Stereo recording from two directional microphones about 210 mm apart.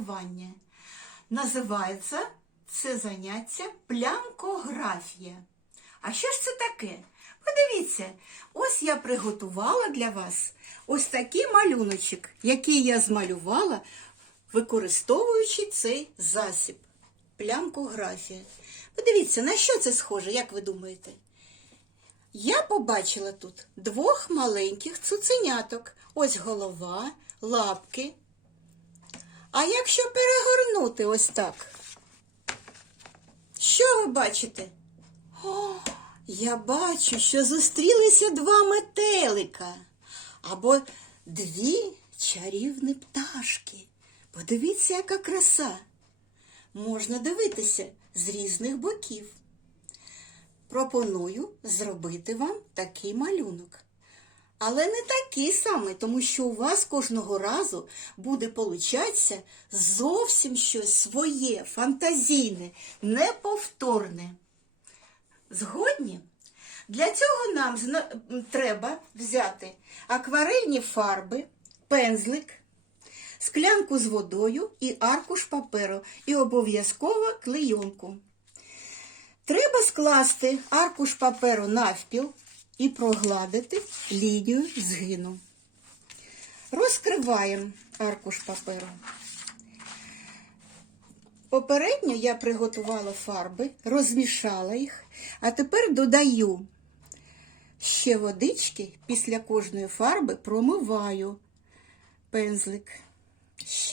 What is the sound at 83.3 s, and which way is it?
Speech, 40° right (ahead or behind).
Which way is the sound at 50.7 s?
20° right (ahead or behind).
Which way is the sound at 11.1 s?
55° right (ahead or behind).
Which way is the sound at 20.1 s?
30° right (ahead or behind).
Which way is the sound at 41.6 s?
20° right (ahead or behind).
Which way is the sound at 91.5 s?
35° right (ahead or behind).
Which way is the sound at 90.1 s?
40° right (ahead or behind).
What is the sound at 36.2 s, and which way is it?
Speech, 25° right (ahead or behind).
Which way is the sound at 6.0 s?
10° left (ahead or behind).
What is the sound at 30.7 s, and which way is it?
Speech, 25° right (ahead or behind).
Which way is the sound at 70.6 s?
25° right (ahead or behind).